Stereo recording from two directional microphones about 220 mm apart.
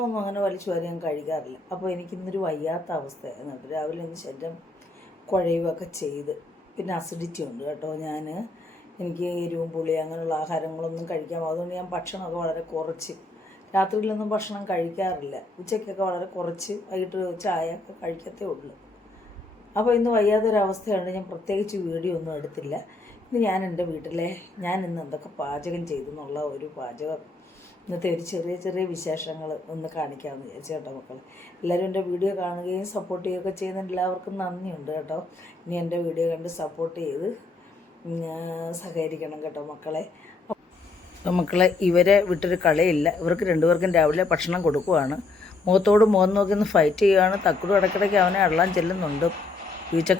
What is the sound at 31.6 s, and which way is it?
A woman's voice, 10° left (ahead or behind).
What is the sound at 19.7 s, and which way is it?
A woman's voice, 10° left (ahead or behind).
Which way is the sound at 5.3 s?
10° left (ahead or behind).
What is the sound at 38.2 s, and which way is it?
Speech, 10° left (ahead or behind).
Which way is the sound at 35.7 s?
10° left (ahead or behind).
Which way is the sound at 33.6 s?
10° left (ahead or behind).